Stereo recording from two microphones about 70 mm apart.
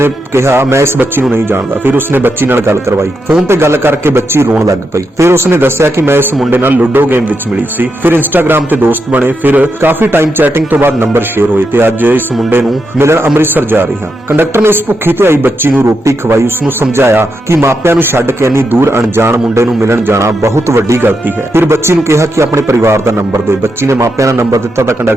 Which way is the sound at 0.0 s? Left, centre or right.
Right.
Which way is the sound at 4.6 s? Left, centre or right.
Right.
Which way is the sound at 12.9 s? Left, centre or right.
Right.